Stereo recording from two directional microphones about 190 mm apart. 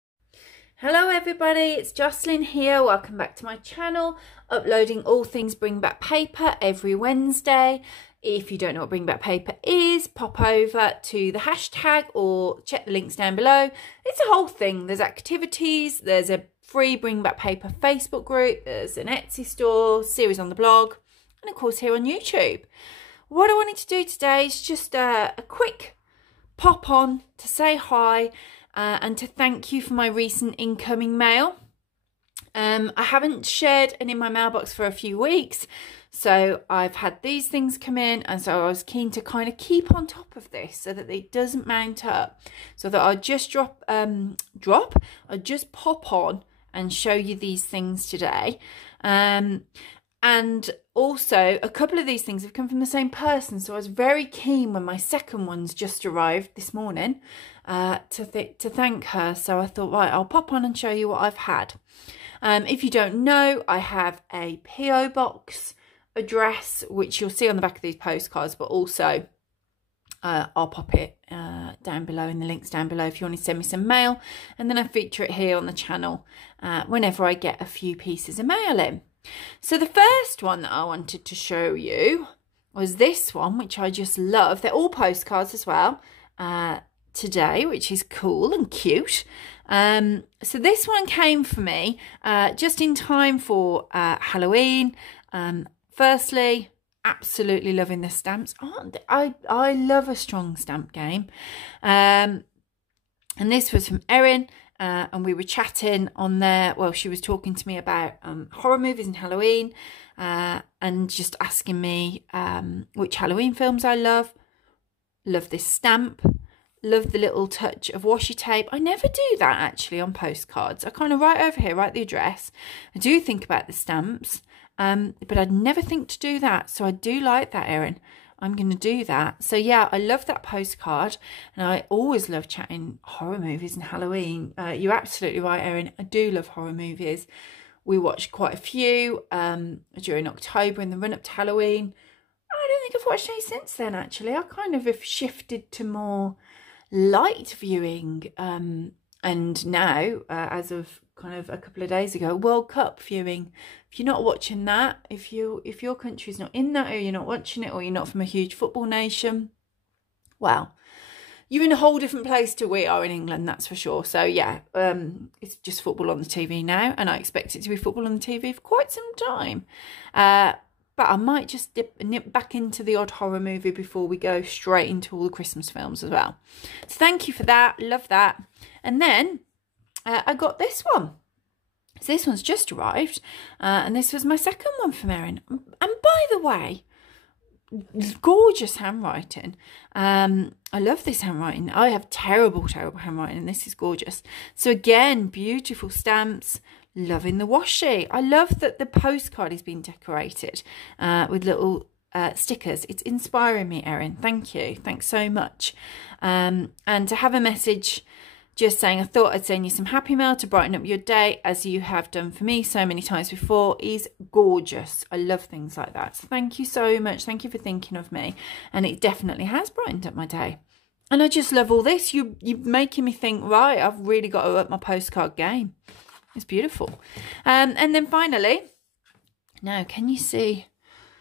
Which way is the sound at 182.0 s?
25° left (ahead or behind).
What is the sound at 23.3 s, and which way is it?
Speech, 20° left (ahead or behind).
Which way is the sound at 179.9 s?
25° left (ahead or behind).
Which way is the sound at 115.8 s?
30° left (ahead or behind).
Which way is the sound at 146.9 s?
20° left (ahead or behind).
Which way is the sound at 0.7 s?
10° left (ahead or behind).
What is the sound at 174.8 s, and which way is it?
A woman's voice, 25° left (ahead or behind).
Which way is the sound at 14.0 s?
5° left (ahead or behind).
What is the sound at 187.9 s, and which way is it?
Speech, 25° left (ahead or behind).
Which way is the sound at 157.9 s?
20° left (ahead or behind).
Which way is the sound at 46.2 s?
30° left (ahead or behind).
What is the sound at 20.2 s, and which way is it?
A woman's voice, 25° left (ahead or behind).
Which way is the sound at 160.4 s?
15° left (ahead or behind).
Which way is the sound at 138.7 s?
30° left (ahead or behind).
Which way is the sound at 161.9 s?
30° left (ahead or behind).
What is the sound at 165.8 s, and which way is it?
Speech, 30° left (ahead or behind).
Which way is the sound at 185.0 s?
30° left (ahead or behind).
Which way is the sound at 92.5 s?
40° left (ahead or behind).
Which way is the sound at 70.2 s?
25° left (ahead or behind).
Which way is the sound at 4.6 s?
10° left (ahead or behind).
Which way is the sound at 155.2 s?
10° left (ahead or behind).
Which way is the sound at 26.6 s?
35° left (ahead or behind).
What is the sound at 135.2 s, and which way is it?
Speech, 30° left (ahead or behind).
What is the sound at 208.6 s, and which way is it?
A woman's voice, 30° left (ahead or behind).